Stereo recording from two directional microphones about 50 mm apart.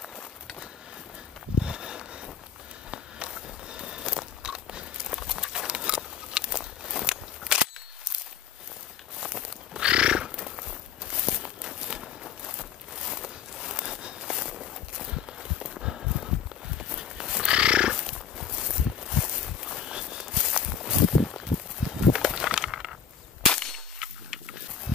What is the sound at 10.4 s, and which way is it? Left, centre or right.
Walk, centre.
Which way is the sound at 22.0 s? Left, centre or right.
Centre.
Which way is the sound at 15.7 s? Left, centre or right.
Centre.